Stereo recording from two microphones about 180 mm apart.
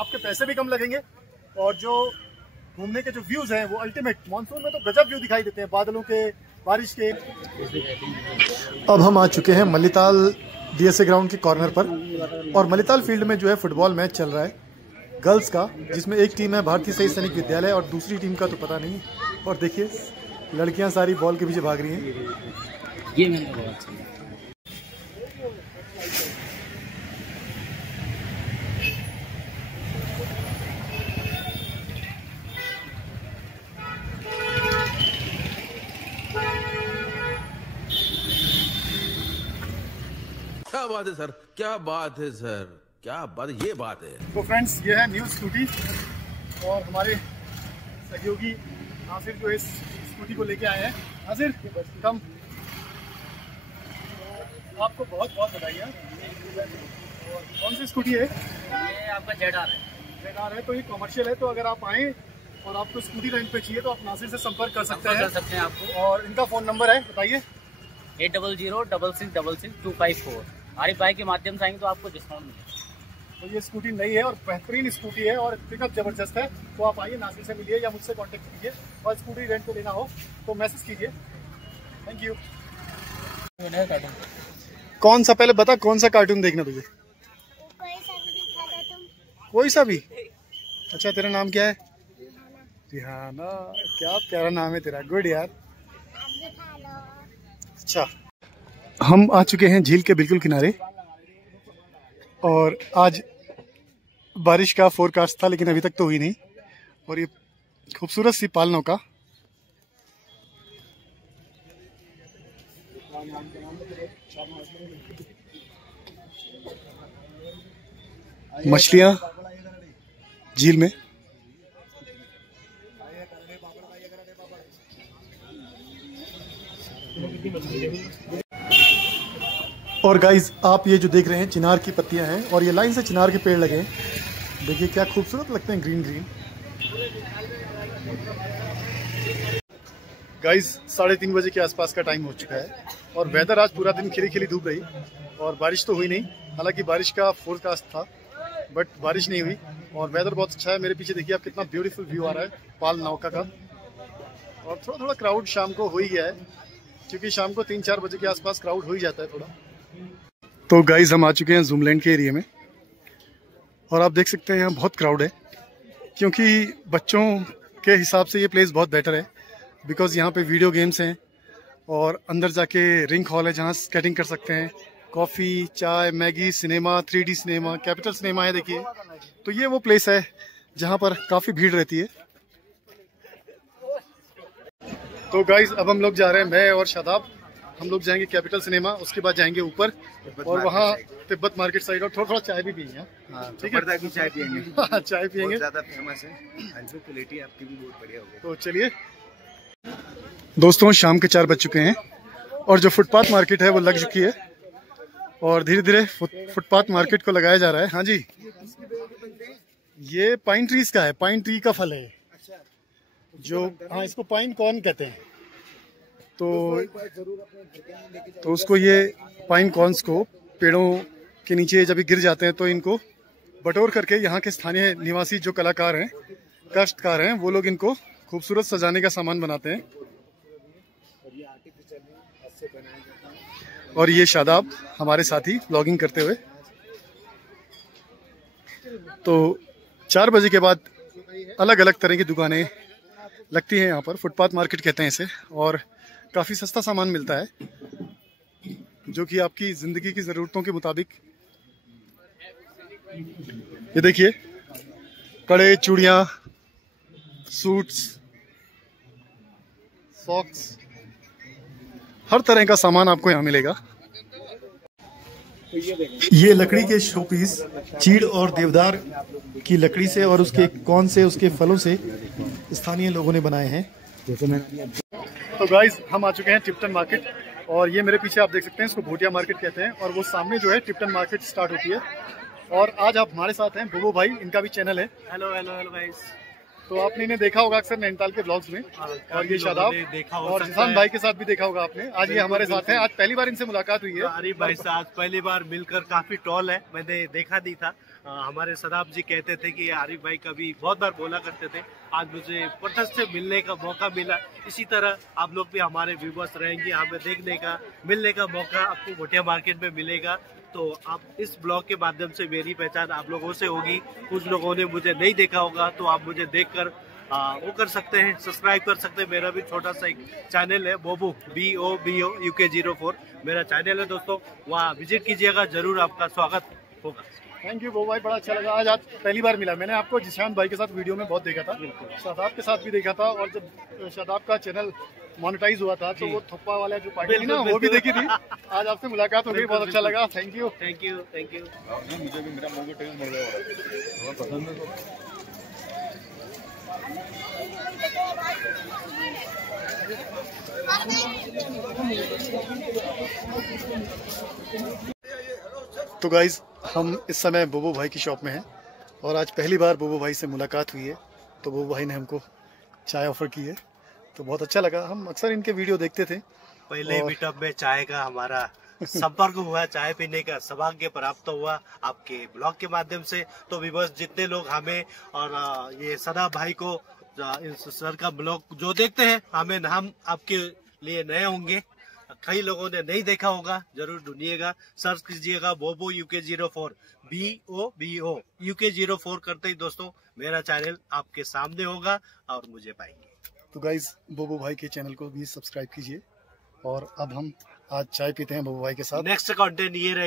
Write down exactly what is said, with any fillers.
आपके पैसे भी कम लगेंगे और जो घूमने के जो व्यूज हैं वो अल्टीमेट, मानसून में तो गजब व्यू दिखाई देते हैं बादलों के, बारिश के। अब हम आ चुके हैं मल्लीताल डीएसए ग्राउंड के कॉर्नर पर और मल्लीताल फील्ड में जो है फुटबॉल मैच चल रहा है गर्ल्स का, जिसमें एक टीम है भारतीय सैनिक सैनिक विद्यालय और दूसरी टीम का तो पता नहीं। और देखिए लड़कियां सारी बॉल के पीछे भाग रही हैं। ये मैंने बहुत अच्छा लगा। क्या बात है सर, क्या बात है सर, क्या बात है, ये बात है। तो फ्रेंड्स ये है न्यू स्कूटी और हमारे सहयोगी नासिर जो इस स्कूटी को लेके आए हैं। नासिर कम, आपको बहुत बहुत बधाई है। और कौन सी स्कूटी है? ये आपका जेड आर है। जेड आर है तो ये कॉमर्शियल है, तो अगर आप आए और आपको स्कूटी रेंट पे चाहिए तो आप नासिर से संपर्क कर सकते हैं। कर सकते हैं आपको। और इनका फोन नंबर है, बताइए। Eight double zero double six double six to five four. हमारी बाइक के माध्यम से आएंगे तो आपको डिस्काउंट मिलेगा। तो ये स्कूटी नई है और बेहतरीन स्कूटी है और पिकअप जबरदस्त है। तो आप आइए, नासिर से मिलिए या मुझसे कांटेक्ट कीजिए और स्कूटी रेंट पे लेना हो तो मैसेज कीजिए। Thank you. कौन सा, पहले बता कौन सा कार्टून देखना तुझे? कोई सा भी दिखा दो तुम। कोई सा भी? अच्छा, तेरा नाम क्या है? रिहाना। क्या प्यारा नाम है तेरा, गुड यार। अच्छा, हम आ चुके हैं झील के बिल्कुल किनारे और आज बारिश का फोरकास्ट था लेकिन अभी तक तो हुई नहीं। और ये खूबसूरत सी पाल नौका, मछलियां झील में, और गाइज आप ये जो देख रहे हैं चिनार की पत्तियां हैं और ये लाइन से चिनार के पेड़ लगे हैं। देखिए क्या खूबसूरत लगते हैं, ग्रीन ग्रीन। गाइज साढ़े तीन बजे के आसपास का टाइम हो चुका है और वेदर आज पूरा दिन खिली खिली धूप रही और बारिश तो हुई नहीं। हालांकि बारिश का फोरकास्ट था बट बारिश नहीं हुई और वेदर बहुत अच्छा है। मेरे पीछे देखिए आप कितना ब्यूटीफुल व्यू आ रहा है पाल नौका का। और थोड़ा थोड़ा क्राउड शाम को हो ही गया है क्योंकि शाम को तीन चार बजे के आसपास क्राउड हो ही जाता है थोड़ा। तो गाइज हम आ चुके हैं जूमलैंड के एरिया में और आप देख सकते हैं यहाँ बहुत क्राउड है क्योंकि बच्चों के हिसाब से ये प्लेस बहुत बेटर है बिकॉज यहाँ पे वीडियो गेम्स हैं और अंदर जाके रिंग हॉल है जहाँ स्केटिंग कर सकते हैं, कॉफ़ी, चाय, Maggi, cinema, three D cinema, capital cinema है देखिए। तो ये वो प्लेस है जहाँ पर काफ़ी भीड़ रहती है। तो गाइज अब हम लोग जा रहे हैं, मैं और शादाब, हम लोग जाएंगे कैपिटल सिनेमा, उसके बाद जाएंगे ऊपर और वहाँ तिब्बत मार्केट साइड और थोड़ा थोड़ा चाय भी पियेंगे। ठीक है, चाय पियेंगे। चाय पियेंगे, ज़्यादा फेमस है, क्वालिटी आपकी भी बहुत बढ़िया होगी। तो चलिए दोस्तों, शाम के चार बज चुके हैं और जो फुटपाथ मार्केट है वो लग चुकी है और धीरे धीरे फुटपाथ मार्केट को लगाया जा रहा है। हाँ जी, ये पाइन ट्रीज का है, पाइन ट्री का फल है। जो हाँ इसको पाइन कॉर्न कहते हैं। तो तो उसको ये पाइन कॉर्न्स को पेड़ों के नीचे जब गिर जाते हैं तो इनको बटोर करके यहाँ के स्थानीय निवासी जो कलाकार हैं, काश्तकार हैं, वो लोग इनको खूबसूरत सजाने का सामान बनाते हैं। और ये शादाब हमारे साथी ब्लॉगिंग करते हुए। तो चार बजे के बाद अलग अलग तरह की दुकानें लगती हैं यहाँ पर, फुटपाथ मार्केट कहते हैं इसे, और काफ़ी सस्ता सामान मिलता है जो कि आपकी ज़िंदगी की ज़रूरतों के मुताबिक। ये देखिए कड़े, चूड़ियाँ, सूट्स, सॉक्स, हर तरह का सामान आपको यहाँ मिलेगा। ये लकड़ी के शोपीस चीड़ और देवदार की लकड़ी से और उसके कौन से उसके फलों से स्थानीय लोगों ने बनाए हैं। तो गाइस हम आ चुके हैं टिप्टन मार्केट, और ये मेरे पीछे आप देख सकते हैं, इसको भोटिया मार्केट कहते हैं, और वो सामने जो है टिप्टन मार्केट स्टार्ट होती है। और आज आप हमारे साथ हैं बोबो भाई, इनका भी चैनल है। Hello hello hello guys. तो आपने इन्हें देखा होगा अक्सर नैनीताल के ब्लॉग्स में, और ये शादाब और जिसान भाई के साथ भी देखा होगा आपने। आज ये हमारे साथ हैं, आज पहली बार इनसे मुलाकात हुई है। अरे भाई साहब पहली बार मिलकर, काफी टॉल है, मैंने देखा नहीं था। आ, हमारे शादाब जी कहते थे कि आरिफ भाई कभी बहुत बार बोला करते थे, आज मुझे प्रत्यक्ष से मिलने का मौका मिला। इसी तरह आप लोग भी हमारे व्यूवर्स रहेंगे, हमें देखने का, मिलने का मौका आपको भोटिया मार्केट में मिलेगा। तो आप इस ब्लॉग के माध्यम से मेरी पहचान आप लोगों से होगी। कुछ लोगों ने मुझे नहीं देखा होगा तो आप मुझे देखकर आ, वो कर सकते हैं, सब्सक्राइब कर सकते हैं। मेरा भी छोटा सा एक चैनल है, बोबो B O B O you के जीरो फोर मेरा चैनल है दोस्तों, वहाँ विजिट कीजिएगा, जरूर आपका स्वागत होगा। थैंक यू बोबो भाई, बड़ा अच्छा लगा। आज आज पहली बार मिला। मैंने आपको जिशान भाई के साथ वीडियो में बहुत देखा था, शादाब के साथ भी देखा था, और जब शादाब का चैनल मोनेटाइज हुआ था तो वो थप्पा वाला जो पार्टी थी ना, वो भी देखी थी। आज आपसे मुलाकात हो गई, बहुत अच्छा लगा। Thank you thank you thank you. मुझे भी मेरा मोगो टेस्ट मिल गया, पसंद है तो। तो गाइज हम इस समय बोबो भाई की शॉप में हैं, और आज पहली बार बोबो भाई से मुलाकात हुई है। तो बोबो भाई ने हमको चाय ऑफर की है, तो बहुत अच्छा लगा। हम अक्सर इनके वीडियो देखते थे। पहले मीटअप में चाय का हमारा संपर्क हुआ, चाय पीने का सौभाग्य प्राप्त हुआ आपके ब्लॉग के माध्यम से। तो व्यूअर्स जितने लोग हमें और ये शादाब भाई को सर का ब्लॉग जो देखते हैं, हमें हम आपके लिए नए होंगे, कई लोगों ने नहीं देखा होगा, जरूर ढूंढिएगा, सर्च कीजिएगा बोबो UK zero four B O B O UK zero four करते ही दोस्तों मेरा चैनल आपके सामने होगा और मुझे पाएंगे। तो गाइज बोबो भाई के चैनल को भी सब्सक्राइब कीजिए, और अब हम आज चाय पीते हैं बोबो भाई के साथ। नेक्स्ट कंटेंट ये रहे।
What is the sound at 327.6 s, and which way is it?
Speech, centre (ahead or behind).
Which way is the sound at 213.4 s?
30° left (ahead or behind).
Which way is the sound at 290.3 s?
Centre (ahead or behind).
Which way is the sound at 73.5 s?
20° left (ahead or behind).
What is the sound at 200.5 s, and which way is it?
Speech, 10° left (ahead or behind).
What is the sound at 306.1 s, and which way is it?
Speech, 25° left (ahead or behind).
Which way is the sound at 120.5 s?
5° left (ahead or behind).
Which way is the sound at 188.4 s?
Centre (ahead or behind).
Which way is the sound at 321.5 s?
20° left (ahead or behind).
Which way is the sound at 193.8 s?
15° left (ahead or behind).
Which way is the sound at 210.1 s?
15° left (ahead or behind).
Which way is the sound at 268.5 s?
45° right (ahead or behind).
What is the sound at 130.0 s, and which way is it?
Speech, 35° right (ahead or behind).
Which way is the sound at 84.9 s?
5° left (ahead or behind).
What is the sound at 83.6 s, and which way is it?
Speech, 60° left (ahead or behind).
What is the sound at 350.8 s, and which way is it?
Speech, 20° left (ahead or behind).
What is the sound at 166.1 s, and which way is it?
A man's voice, 15° left (ahead or behind).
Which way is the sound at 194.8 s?
Centre (ahead or behind).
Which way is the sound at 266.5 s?
5° right (ahead or behind).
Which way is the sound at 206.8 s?
15° left (ahead or behind).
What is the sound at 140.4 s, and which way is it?
A man's voice, 5° left (ahead or behind).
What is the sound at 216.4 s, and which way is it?
Speech, 25° left (ahead or behind).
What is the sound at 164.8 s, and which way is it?
Speech, 10° left (ahead or behind).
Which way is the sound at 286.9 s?
Centre (ahead or behind).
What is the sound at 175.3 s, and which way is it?
A man's voice, 35° left (ahead or behind).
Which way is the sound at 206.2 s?
Centre (ahead or behind).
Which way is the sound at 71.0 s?
15° right (ahead or behind).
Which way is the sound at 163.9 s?
20° left (ahead or behind).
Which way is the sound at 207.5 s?
30° left (ahead or behind).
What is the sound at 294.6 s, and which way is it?
Speech, 30° left (ahead or behind).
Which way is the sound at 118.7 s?
5° left (ahead or behind).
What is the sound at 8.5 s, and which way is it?
A man's voice, 20° right (ahead or behind).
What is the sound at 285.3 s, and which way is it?
Speech, 10° left (ahead or behind).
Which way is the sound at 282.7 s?
Centre (ahead or behind).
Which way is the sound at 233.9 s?
10° left (ahead or behind).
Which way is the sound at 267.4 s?
50° right (ahead or behind).